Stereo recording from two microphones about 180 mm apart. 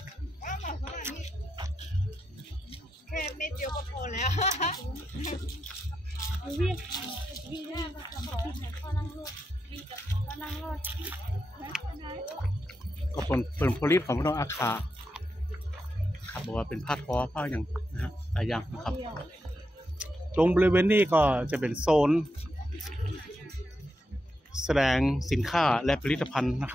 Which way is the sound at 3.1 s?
45° left (ahead or behind).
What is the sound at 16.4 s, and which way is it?
Speech, 5° left (ahead or behind).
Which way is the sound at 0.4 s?
45° left (ahead or behind).